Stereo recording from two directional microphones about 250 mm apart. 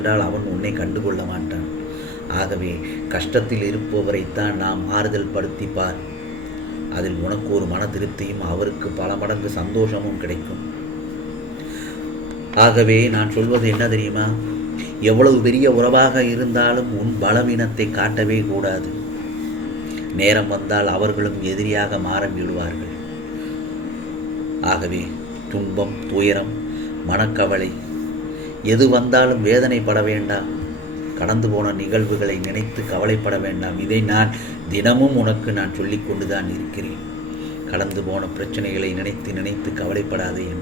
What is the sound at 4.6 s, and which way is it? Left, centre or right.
A man's voice, right.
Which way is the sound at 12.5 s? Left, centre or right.
Right.